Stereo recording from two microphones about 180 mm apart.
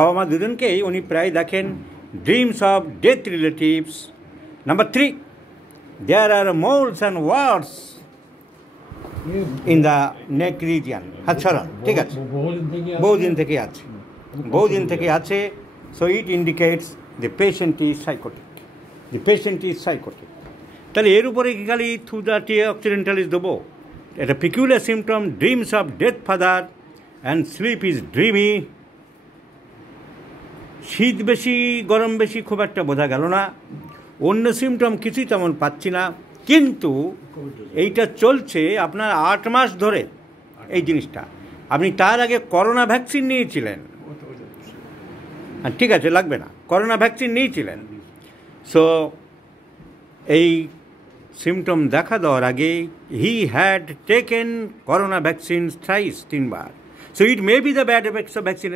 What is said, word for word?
বাবা মা দুজনকেই উনি প্রায় দেখেন dreams of death relatives. Number three, there R moles and words in the neck region. আচ্ছা, ঠিক আছে, বহুদিন থেকে আছে, বহুদিন থেকে আছে। So it indicates the patient is psychotic, the patient is psychotic. তাহলে এর উপরে কি খালি থুদা টি অক্সিডেন্টালিস দেবো? এটা peculiar symptom, dreams of death father and sleep is dreamy. শীত বেশি গরম বেশি খুব একটা বোঝা গেল না, অন্য সিমটম কিছুই তেমন পাচ্ছি না, কিন্তু এইটা চলছে আপনার আট মাস ধরে এই জিনিসটা। আপনি তার আগে করোনা ভ্যাকসিন নিয়েছিলেন, ঠিক আছে, লাগবে না, করোনা ভ্যাকসিন নিয়েছিলেন। সো এই সিমটম দেখা দেওয়ার আগে he had taken corona vaccine thrice, তিনবার। So it may be the bad effects of vaccine.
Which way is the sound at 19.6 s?
20° left (ahead or behind).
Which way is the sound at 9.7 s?
Centre (ahead or behind).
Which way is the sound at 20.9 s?
Centre (ahead or behind).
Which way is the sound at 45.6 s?
10° left (ahead or behind).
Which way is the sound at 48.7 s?
Centre (ahead or behind).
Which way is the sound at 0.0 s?
10° left (ahead or behind).